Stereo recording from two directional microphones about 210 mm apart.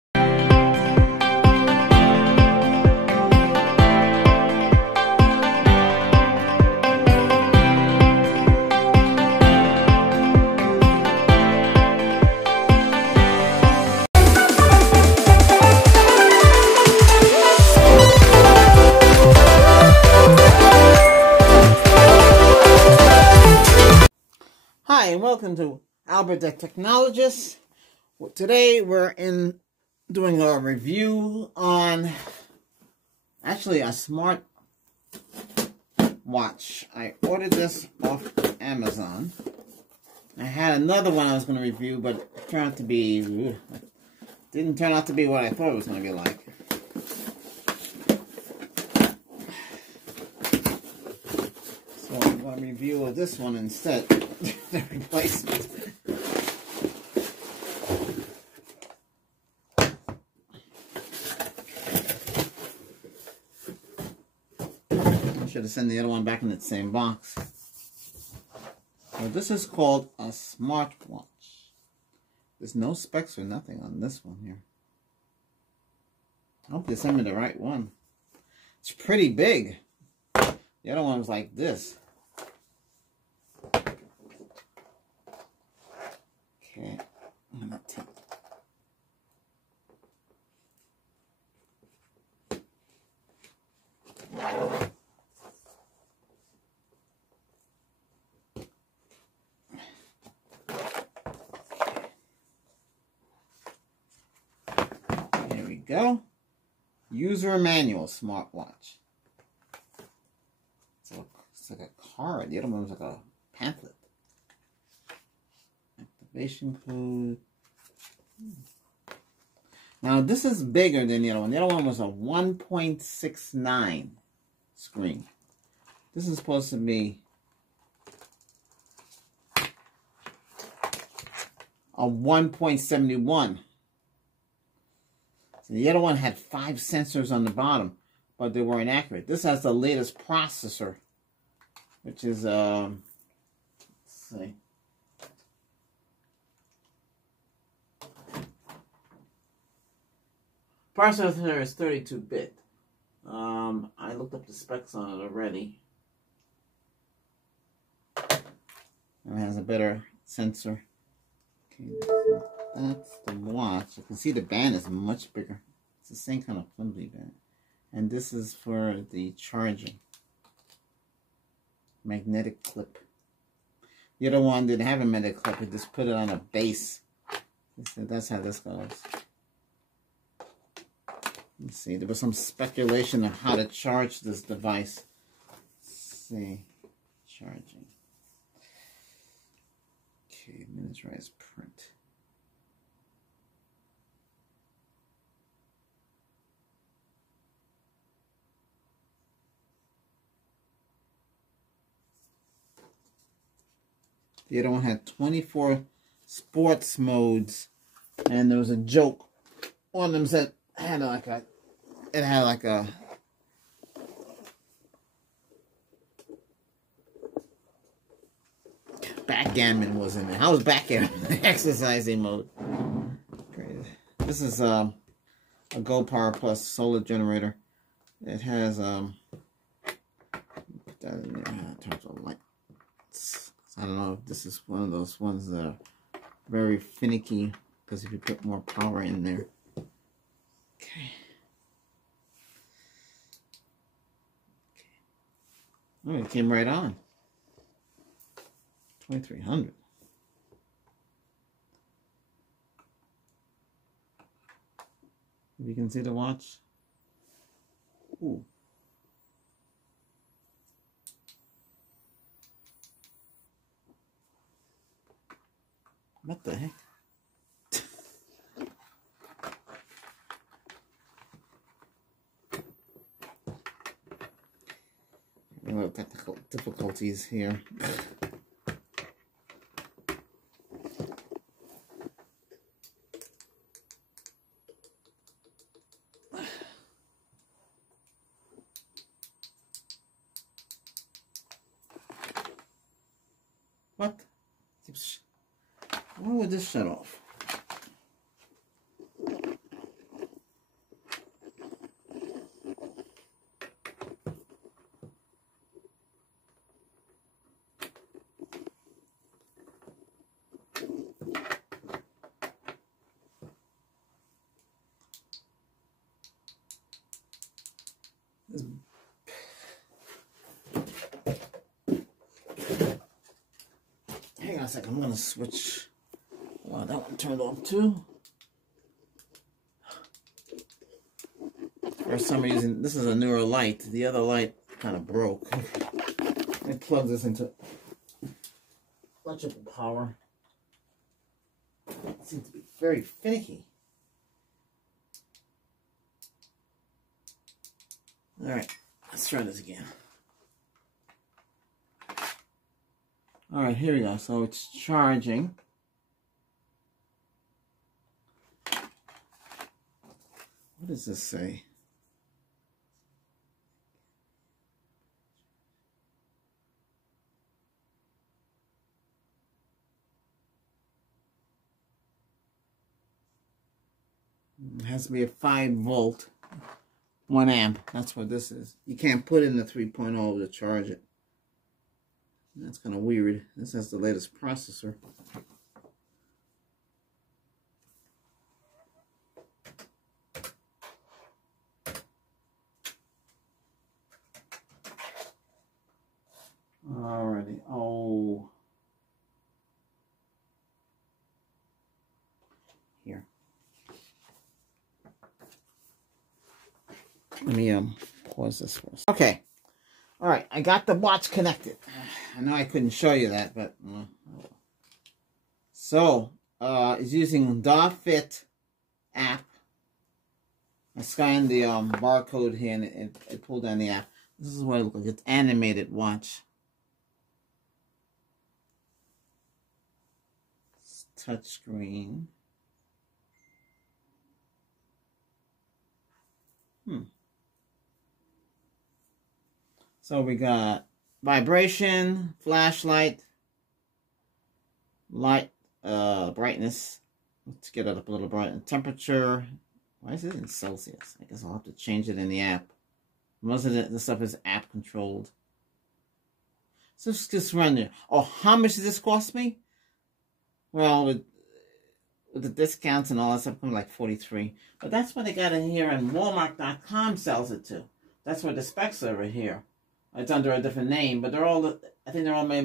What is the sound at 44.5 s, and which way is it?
Speech, 35° right (ahead or behind).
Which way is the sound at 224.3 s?
30° right (ahead or behind).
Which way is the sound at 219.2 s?
35° right (ahead or behind).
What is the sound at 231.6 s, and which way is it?
Dog, 30° right (ahead or behind).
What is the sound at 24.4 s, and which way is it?
A woman's voice, 25° right (ahead or behind).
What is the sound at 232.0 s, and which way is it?
Speech, 35° right (ahead or behind).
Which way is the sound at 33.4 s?
35° right (ahead or behind).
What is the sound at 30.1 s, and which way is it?
Speech, 40° right (ahead or behind).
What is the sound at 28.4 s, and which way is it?
Speech, 45° right (ahead or behind).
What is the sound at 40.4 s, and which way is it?
Speech, 35° right (ahead or behind).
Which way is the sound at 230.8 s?
30° right (ahead or behind).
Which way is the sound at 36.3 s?
35° right (ahead or behind).